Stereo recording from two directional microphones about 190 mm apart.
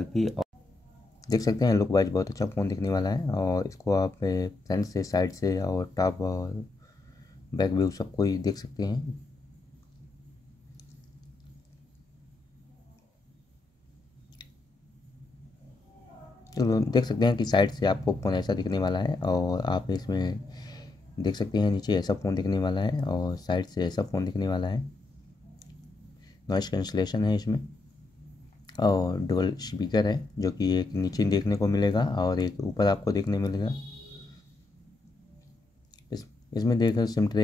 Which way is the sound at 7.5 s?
20° left (ahead or behind).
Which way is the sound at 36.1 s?
20° left (ahead or behind).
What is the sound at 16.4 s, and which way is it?
Speech, 20° left (ahead or behind).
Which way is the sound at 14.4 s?
25° left (ahead or behind).